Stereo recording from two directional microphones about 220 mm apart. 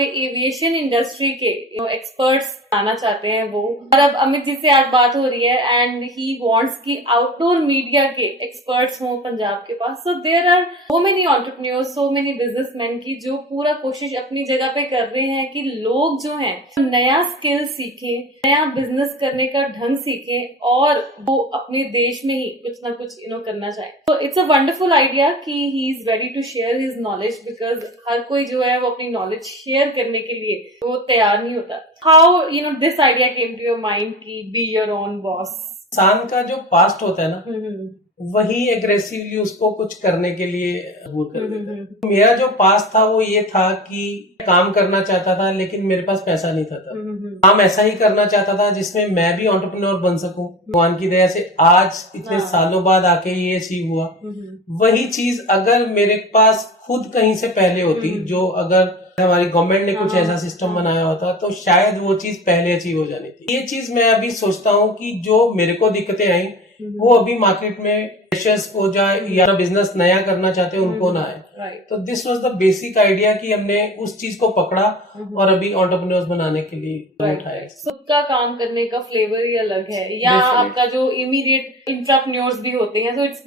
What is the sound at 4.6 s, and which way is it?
A woman's voice, 25° right (ahead or behind).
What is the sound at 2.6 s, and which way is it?
A woman's voice, 25° right (ahead or behind).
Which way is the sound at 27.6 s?
15° right (ahead or behind).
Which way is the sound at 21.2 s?
20° right (ahead or behind).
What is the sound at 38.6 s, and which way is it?
Speech, 15° left (ahead or behind).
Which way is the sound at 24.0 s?
Centre (ahead or behind).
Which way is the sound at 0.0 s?
20° right (ahead or behind).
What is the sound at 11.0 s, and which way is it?
A woman's voice, 20° right (ahead or behind).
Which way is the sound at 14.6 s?
25° right (ahead or behind).